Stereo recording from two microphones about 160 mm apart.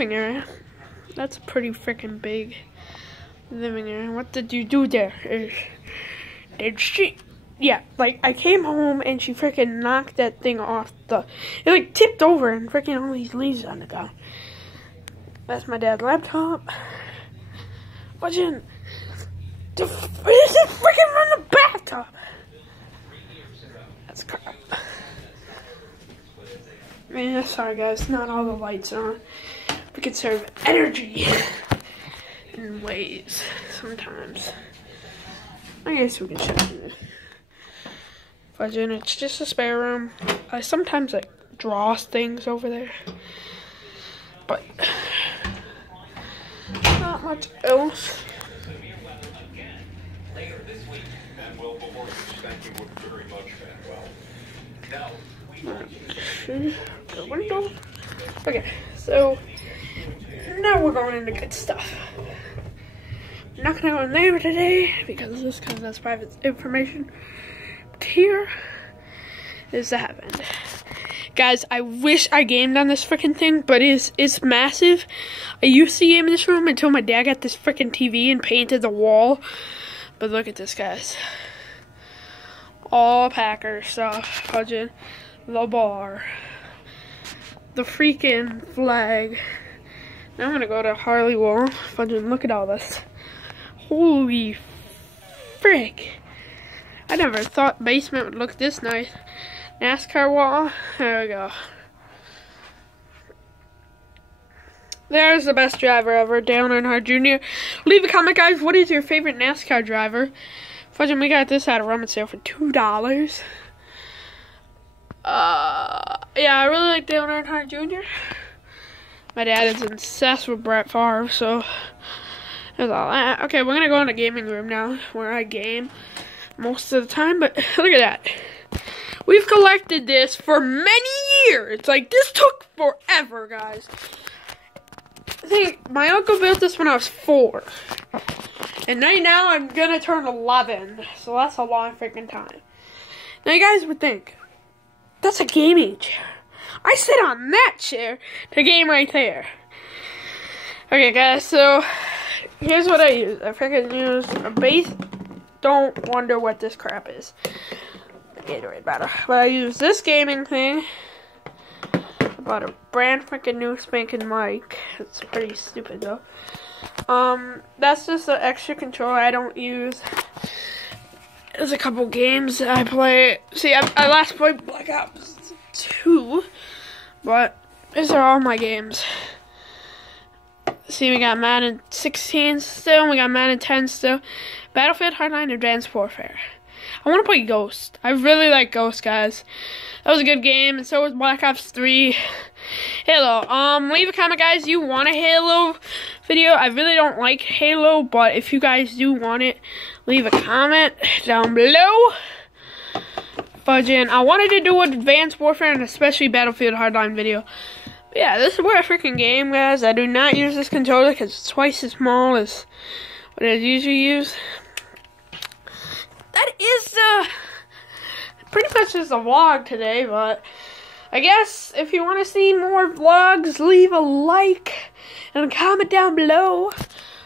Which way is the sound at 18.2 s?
10° right (ahead or behind).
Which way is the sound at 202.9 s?
5° right (ahead or behind).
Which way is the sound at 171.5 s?
10° right (ahead or behind).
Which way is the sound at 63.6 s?
10° right (ahead or behind).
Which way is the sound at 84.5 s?
5° left (ahead or behind).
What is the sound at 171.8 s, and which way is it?
Speech, 5° left (ahead or behind).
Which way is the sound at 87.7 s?
20° left (ahead or behind).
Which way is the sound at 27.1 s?
10° right (ahead or behind).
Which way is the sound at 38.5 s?
Centre (ahead or behind).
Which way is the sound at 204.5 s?
5° right (ahead or behind).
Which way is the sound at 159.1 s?
20° right (ahead or behind).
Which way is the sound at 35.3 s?
15° right (ahead or behind).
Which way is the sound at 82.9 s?
Centre (ahead or behind).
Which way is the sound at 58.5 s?
15° right (ahead or behind).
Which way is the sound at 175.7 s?
25° left (ahead or behind).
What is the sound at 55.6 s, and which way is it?
A woman's voice, 5° right (ahead or behind).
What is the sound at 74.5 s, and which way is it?
Speech, centre (ahead or behind).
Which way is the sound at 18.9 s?
25° right (ahead or behind).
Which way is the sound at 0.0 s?
5° right (ahead or behind).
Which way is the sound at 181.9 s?
Centre (ahead or behind).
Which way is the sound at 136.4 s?
Centre (ahead or behind).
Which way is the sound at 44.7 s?
15° right (ahead or behind).